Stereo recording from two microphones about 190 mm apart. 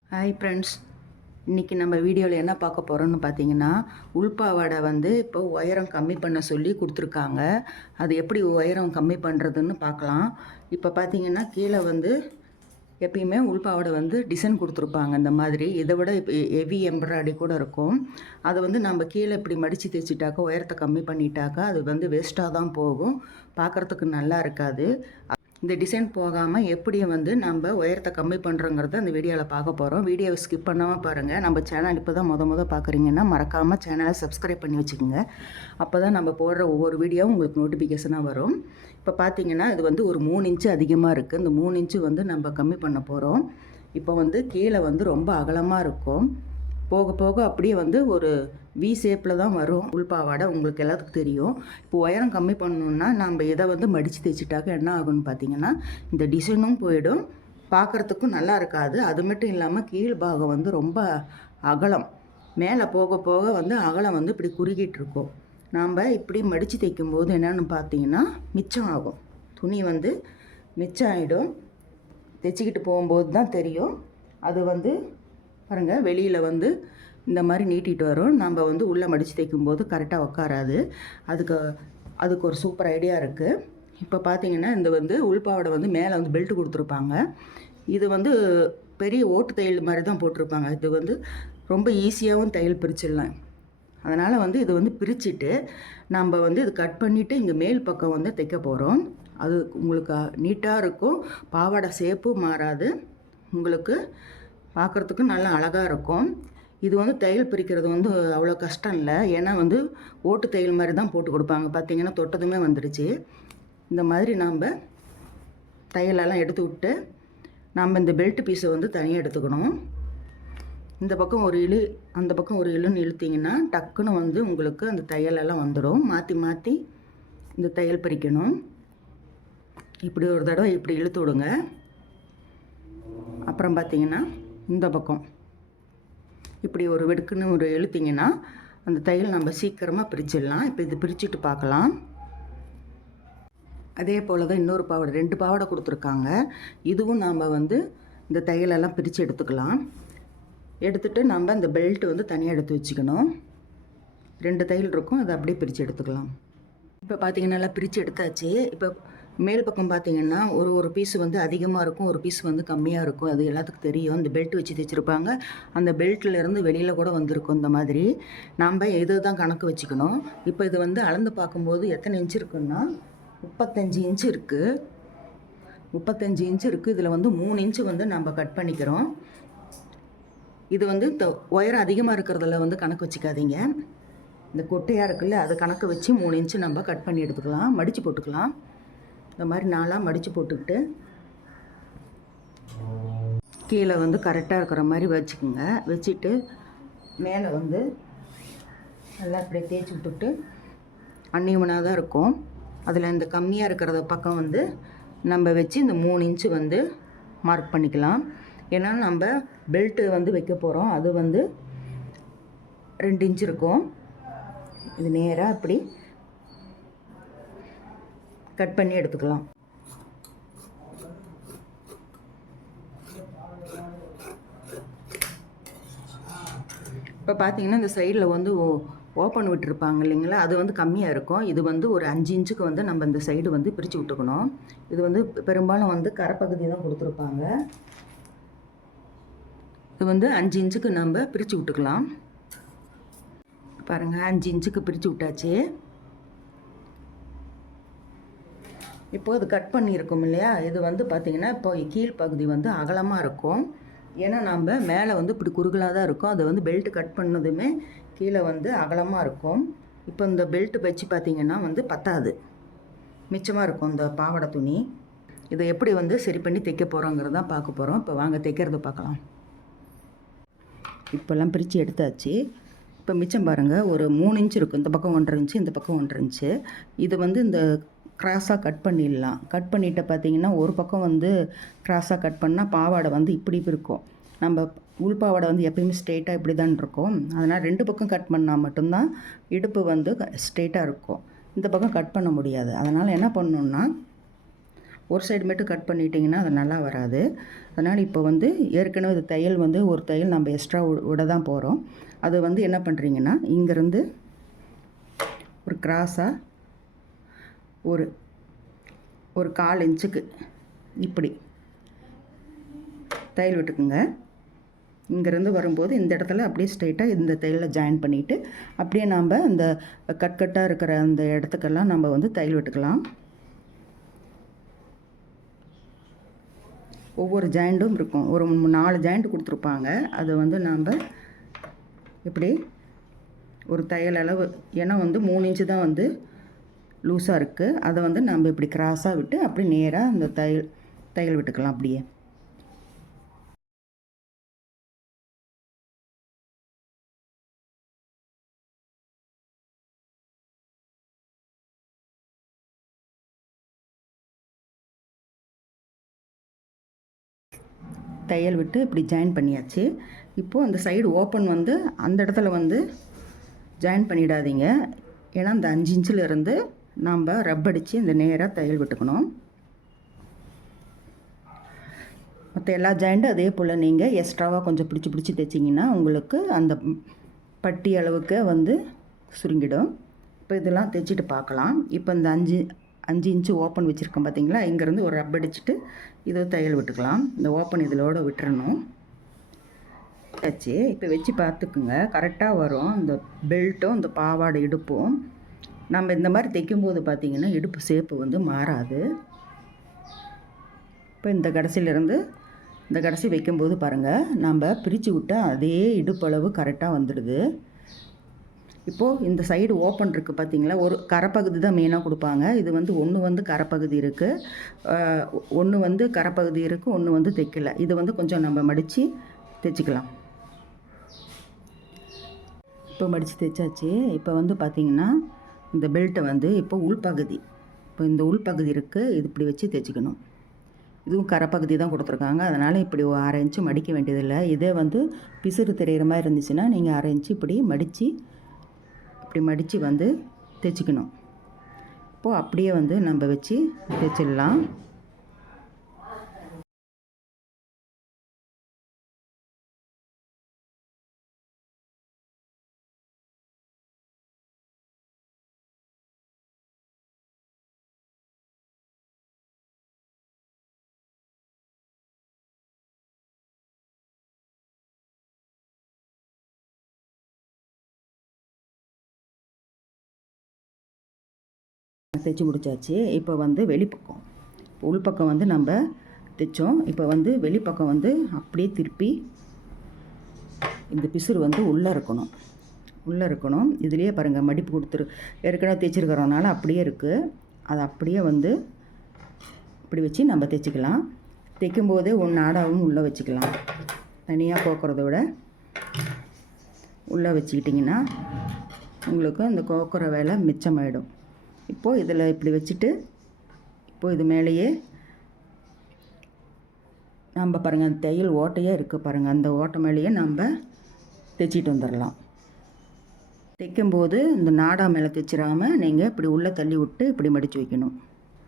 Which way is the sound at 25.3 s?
60° left (ahead or behind).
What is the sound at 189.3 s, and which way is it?
A woman's voice, 60° left (ahead or behind).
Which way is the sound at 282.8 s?
40° right (ahead or behind).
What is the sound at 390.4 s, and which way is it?
Speech, 50° right (ahead or behind).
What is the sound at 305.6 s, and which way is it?
Speech, 55° right (ahead or behind).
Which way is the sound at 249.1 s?
65° left (ahead or behind).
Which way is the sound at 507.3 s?
35° right (ahead or behind).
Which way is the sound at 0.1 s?
65° left (ahead or behind).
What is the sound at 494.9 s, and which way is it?
Speech, 45° right (ahead or behind).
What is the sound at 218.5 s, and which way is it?
Speech, 60° left (ahead or behind).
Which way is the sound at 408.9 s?
50° right (ahead or behind).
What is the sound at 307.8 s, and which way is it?
Speech, 55° right (ahead or behind).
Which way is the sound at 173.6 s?
55° left (ahead or behind).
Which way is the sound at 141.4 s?
60° left (ahead or behind).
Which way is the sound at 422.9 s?
35° right (ahead or behind).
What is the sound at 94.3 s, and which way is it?
Speech, 55° left (ahead or behind).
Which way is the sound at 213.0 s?
60° left (ahead or behind).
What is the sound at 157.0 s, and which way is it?
Speech, 60° left (ahead or behind).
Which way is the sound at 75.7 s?
60° left (ahead or behind).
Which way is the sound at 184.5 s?
55° left (ahead or behind).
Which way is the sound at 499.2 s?
45° right (ahead or behind).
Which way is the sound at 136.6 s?
60° left (ahead or behind).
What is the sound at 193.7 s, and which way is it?
A woman's voice, 60° left (ahead or behind).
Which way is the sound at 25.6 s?
60° left (ahead or behind).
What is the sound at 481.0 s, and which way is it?
Speech, 30° right (ahead or behind).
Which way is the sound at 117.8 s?
65° left (ahead or behind).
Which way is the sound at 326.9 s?
50° right (ahead or behind).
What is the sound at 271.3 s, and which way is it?
Speech, 35° right (ahead or behind).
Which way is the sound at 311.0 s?
45° right (ahead or behind).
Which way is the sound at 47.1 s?
50° left (ahead or behind).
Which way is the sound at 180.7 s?
65° left (ahead or behind).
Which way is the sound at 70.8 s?
60° left (ahead or behind).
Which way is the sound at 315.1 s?
55° right (ahead or behind).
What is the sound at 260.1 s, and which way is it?
A woman's voice, 65° left (ahead or behind).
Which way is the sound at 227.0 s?
65° left (ahead or behind).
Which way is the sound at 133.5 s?
60° left (ahead or behind).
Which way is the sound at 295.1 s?
55° right (ahead or behind).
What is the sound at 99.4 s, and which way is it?
Speech, 50° left (ahead or behind).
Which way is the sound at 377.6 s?
50° right (ahead or behind).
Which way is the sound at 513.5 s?
45° right (ahead or behind).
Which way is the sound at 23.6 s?
55° left (ahead or behind).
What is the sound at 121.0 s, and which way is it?
Speech, 65° left (ahead or behind).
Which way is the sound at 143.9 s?
50° left (ahead or behind).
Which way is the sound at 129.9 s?
65° left (ahead or behind).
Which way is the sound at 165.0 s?
60° left (ahead or behind).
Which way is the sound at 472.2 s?
30° right (ahead or behind).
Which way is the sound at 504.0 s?
45° right (ahead or behind).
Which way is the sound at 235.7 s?
65° left (ahead or behind).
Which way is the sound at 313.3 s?
55° right (ahead or behind).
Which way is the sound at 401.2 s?
40° right (ahead or behind).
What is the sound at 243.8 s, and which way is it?
Speech, 65° left (ahead or behind).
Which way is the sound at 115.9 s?
60° left (ahead or behind).